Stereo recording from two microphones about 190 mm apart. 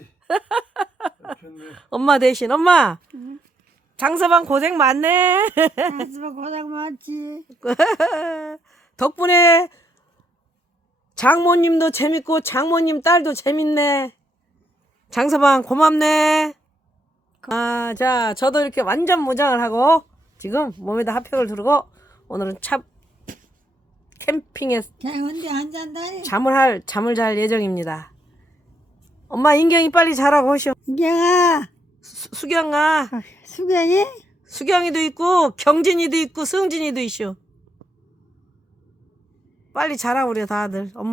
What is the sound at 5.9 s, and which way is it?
Speech, 35° right (ahead or behind).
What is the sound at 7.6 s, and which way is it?
Speech, centre (ahead or behind).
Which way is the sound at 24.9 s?
30° right (ahead or behind).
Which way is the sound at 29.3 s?
20° left (ahead or behind).